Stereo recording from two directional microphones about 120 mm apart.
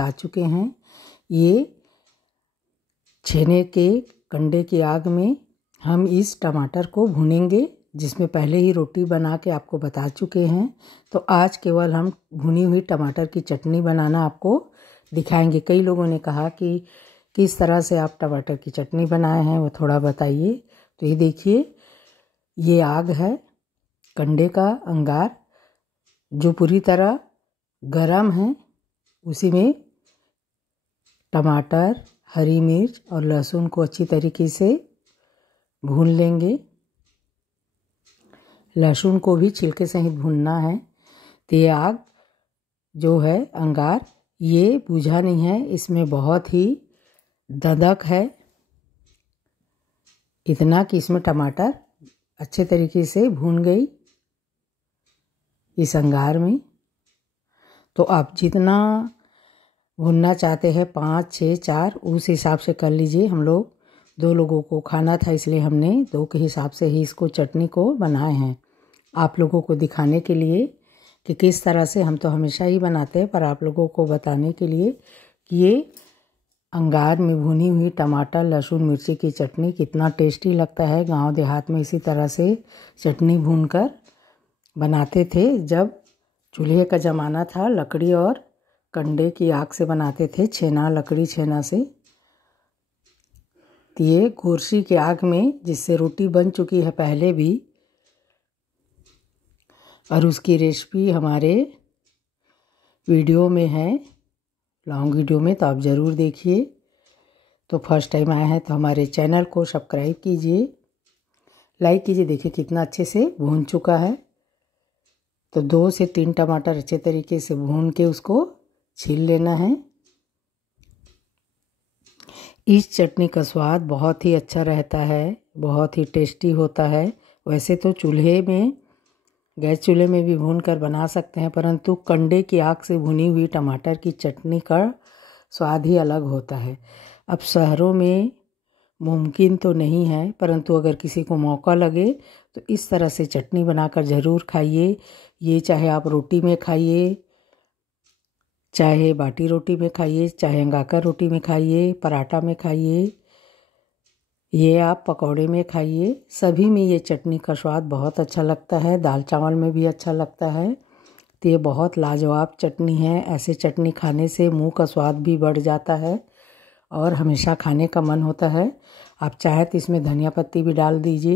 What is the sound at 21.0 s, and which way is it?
Speech, 30° left (ahead or behind).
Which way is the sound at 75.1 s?
15° left (ahead or behind).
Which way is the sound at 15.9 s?
25° left (ahead or behind).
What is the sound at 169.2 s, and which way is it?
Speech, 50° left (ahead or behind).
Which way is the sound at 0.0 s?
30° left (ahead or behind).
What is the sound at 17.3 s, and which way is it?
Speech, 35° left (ahead or behind).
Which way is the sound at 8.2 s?
45° left (ahead or behind).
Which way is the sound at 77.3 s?
25° left (ahead or behind).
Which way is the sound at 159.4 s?
30° left (ahead or behind).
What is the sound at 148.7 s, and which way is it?
Speech, 60° left (ahead or behind).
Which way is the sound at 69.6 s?
30° left (ahead or behind).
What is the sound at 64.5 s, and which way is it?
Speech, 20° left (ahead or behind).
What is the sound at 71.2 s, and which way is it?
A woman's voice, 60° left (ahead or behind).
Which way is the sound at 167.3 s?
55° left (ahead or behind).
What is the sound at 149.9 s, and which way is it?
Speech, 55° left (ahead or behind).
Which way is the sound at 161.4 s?
45° left (ahead or behind).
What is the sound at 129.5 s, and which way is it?
Speech, 50° left (ahead or behind).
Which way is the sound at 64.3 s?
40° left (ahead or behind).